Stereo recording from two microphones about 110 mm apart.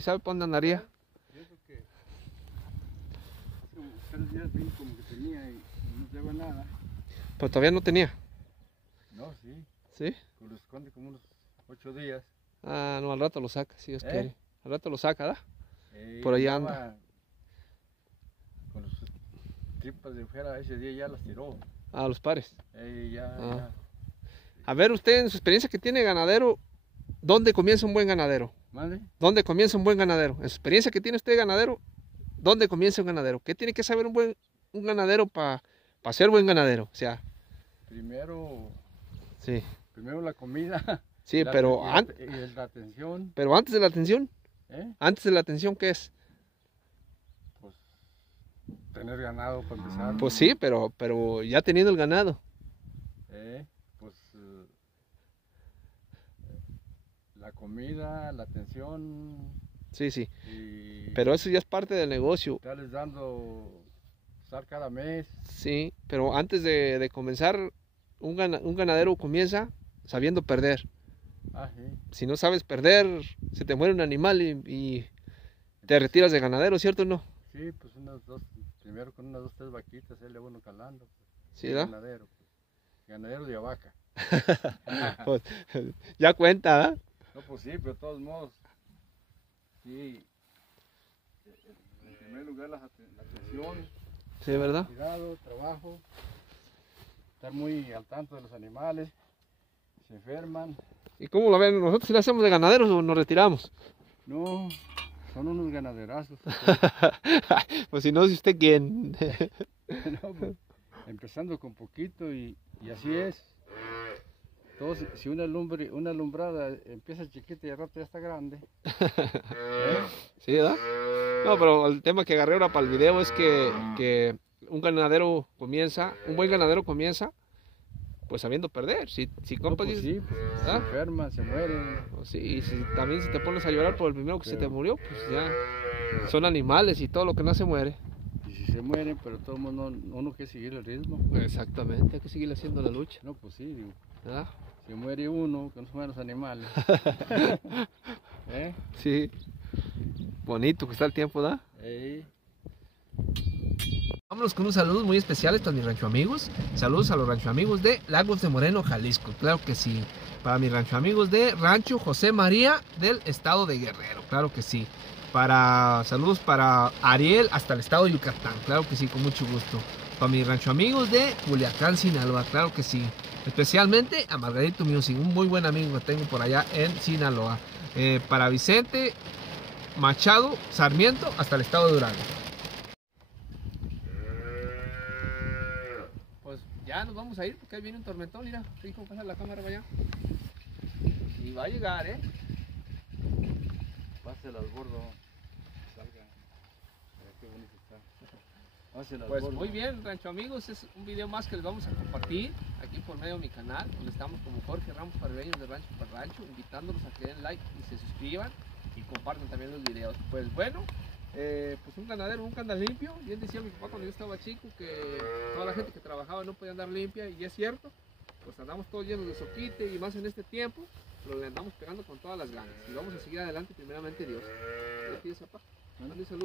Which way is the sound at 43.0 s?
15° right (ahead or behind).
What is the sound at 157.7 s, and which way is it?
Speech, 15° right (ahead or behind).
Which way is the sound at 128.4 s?
55° right (ahead or behind).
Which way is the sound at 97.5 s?
30° right (ahead or behind).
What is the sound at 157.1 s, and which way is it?
Speech, 30° right (ahead or behind).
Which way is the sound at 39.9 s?
20° right (ahead or behind).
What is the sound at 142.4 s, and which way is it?
Speech, 90° right.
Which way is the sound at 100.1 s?
20° right (ahead or behind).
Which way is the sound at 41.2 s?
10° right (ahead or behind).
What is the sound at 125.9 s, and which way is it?
Speech, 55° right (ahead or behind).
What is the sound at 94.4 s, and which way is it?
Speech, 35° right (ahead or behind).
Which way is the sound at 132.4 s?
70° right (ahead or behind).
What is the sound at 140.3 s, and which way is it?
Speech, 90° right.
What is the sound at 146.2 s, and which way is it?
Speech, 60° right (ahead or behind).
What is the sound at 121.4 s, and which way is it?
Speech, 60° right (ahead or behind).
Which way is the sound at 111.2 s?
25° right (ahead or behind).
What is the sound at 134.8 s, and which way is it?
Livestock, 90° right.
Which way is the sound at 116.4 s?
55° right (ahead or behind).